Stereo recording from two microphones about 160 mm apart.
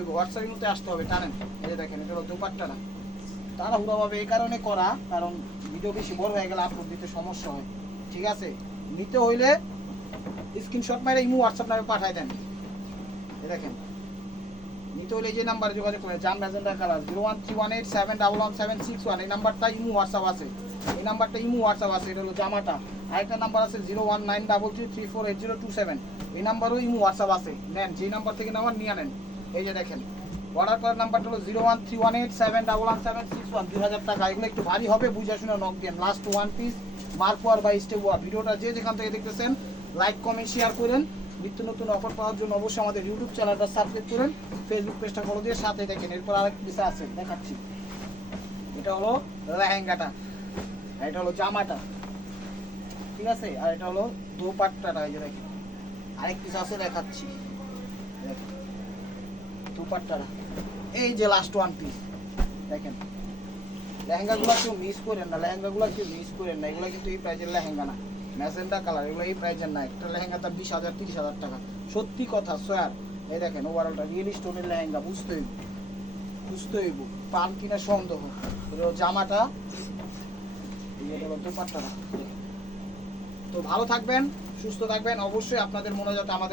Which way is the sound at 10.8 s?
25° left (ahead or behind).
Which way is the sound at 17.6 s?
25° left (ahead or behind).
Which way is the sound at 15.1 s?
25° left (ahead or behind).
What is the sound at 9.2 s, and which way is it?
Speech, 25° left (ahead or behind).